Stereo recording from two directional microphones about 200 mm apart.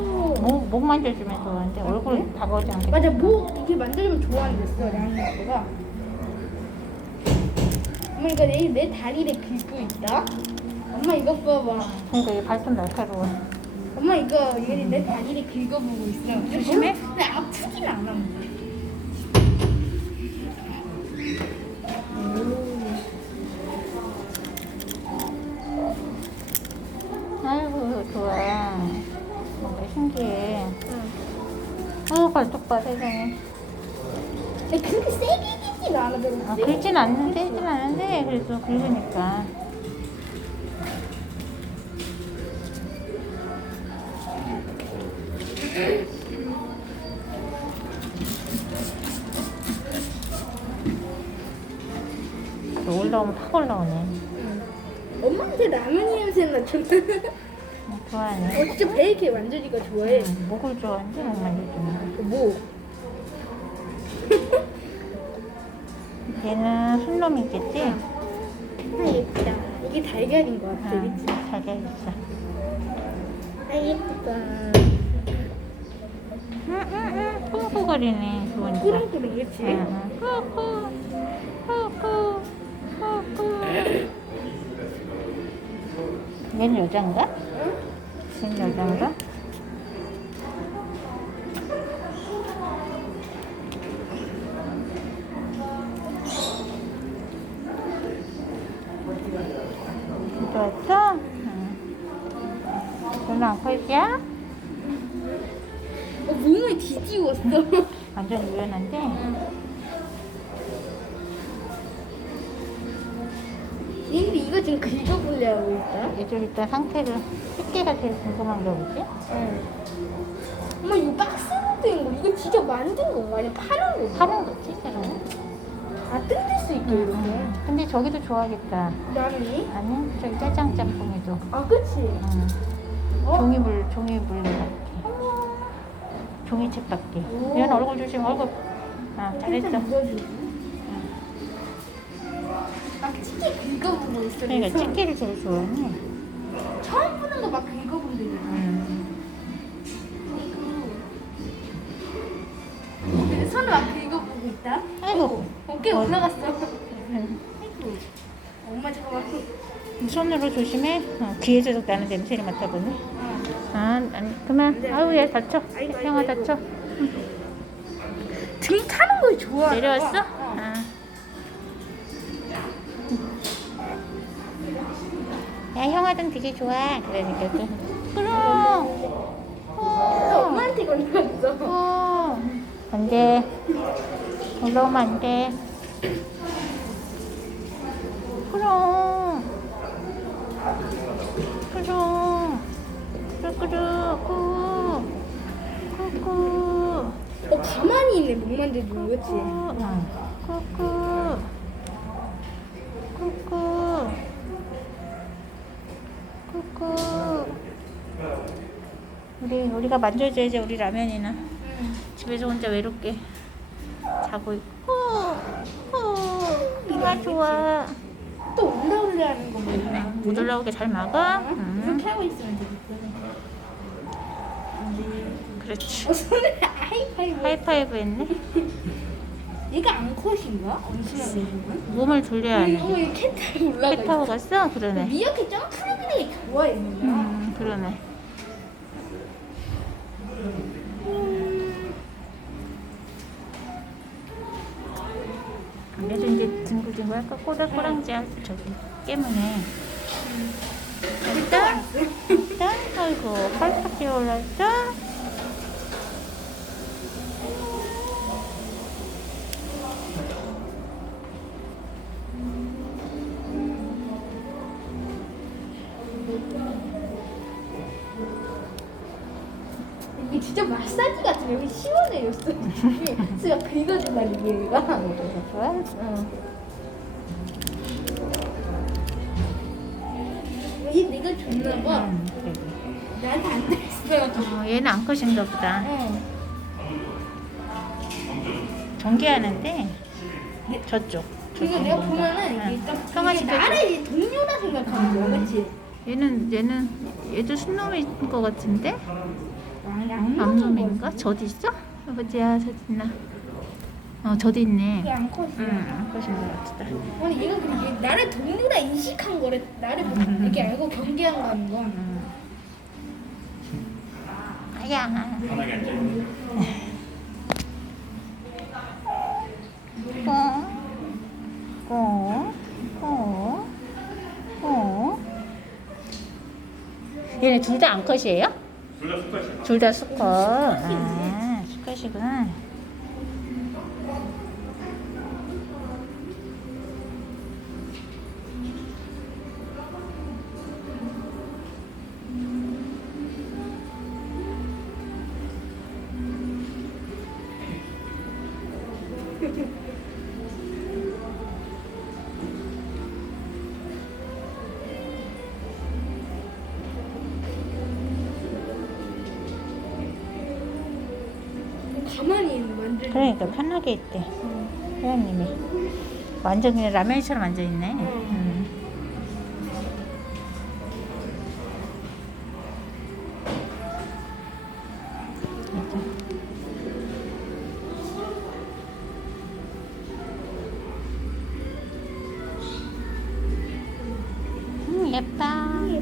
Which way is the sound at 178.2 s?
Centre (ahead or behind).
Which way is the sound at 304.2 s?
Centre (ahead or behind).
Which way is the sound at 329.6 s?
5° right (ahead or behind).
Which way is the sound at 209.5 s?
10° right (ahead or behind).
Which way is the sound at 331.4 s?
5° right (ahead or behind).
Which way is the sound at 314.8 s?
Centre (ahead or behind).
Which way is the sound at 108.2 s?
Centre (ahead or behind).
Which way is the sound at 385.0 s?
Centre (ahead or behind).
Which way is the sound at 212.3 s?
Centre (ahead or behind).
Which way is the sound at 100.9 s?
10° right (ahead or behind).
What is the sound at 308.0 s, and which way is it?
A woman's voice, 55° right (ahead or behind).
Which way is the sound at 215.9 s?
Centre (ahead or behind).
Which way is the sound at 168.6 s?
Centre (ahead or behind).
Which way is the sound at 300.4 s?
Centre (ahead or behind).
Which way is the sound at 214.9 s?
5° right (ahead or behind).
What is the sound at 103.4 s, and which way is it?
Music, 10° right (ahead or behind).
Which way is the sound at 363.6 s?
Centre (ahead or behind).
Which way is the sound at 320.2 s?
5° left (ahead or behind).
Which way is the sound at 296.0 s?
5° right (ahead or behind).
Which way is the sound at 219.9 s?
Centre (ahead or behind).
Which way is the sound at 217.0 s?
10° right (ahead or behind).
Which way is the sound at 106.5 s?
50° right (ahead or behind).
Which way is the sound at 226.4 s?
40° right (ahead or behind).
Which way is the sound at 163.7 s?
5° right (ahead or behind).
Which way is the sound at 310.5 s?
50° right (ahead or behind).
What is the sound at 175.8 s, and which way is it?
Speech, centre (ahead or behind).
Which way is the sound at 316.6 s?
Centre (ahead or behind).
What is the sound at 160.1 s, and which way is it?
Speech, centre (ahead or behind).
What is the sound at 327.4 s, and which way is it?
A woman's voice, 15° left (ahead or behind).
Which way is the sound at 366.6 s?
Centre (ahead or behind).